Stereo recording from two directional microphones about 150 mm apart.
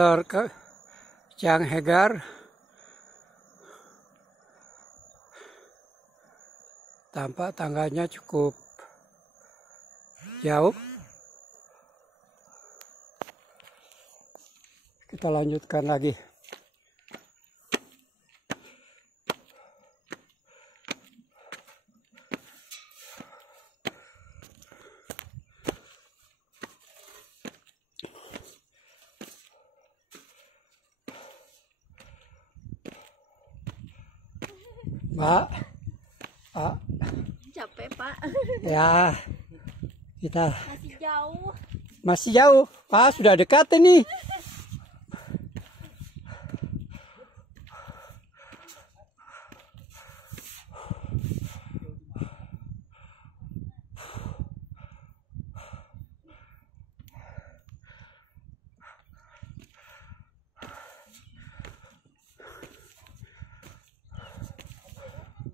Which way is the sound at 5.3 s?
Centre (ahead or behind).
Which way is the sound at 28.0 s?
40° left (ahead or behind).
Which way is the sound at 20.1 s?
90° right.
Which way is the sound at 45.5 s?
80° right.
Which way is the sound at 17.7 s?
90° right.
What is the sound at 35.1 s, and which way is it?
Speech, 30° left (ahead or behind).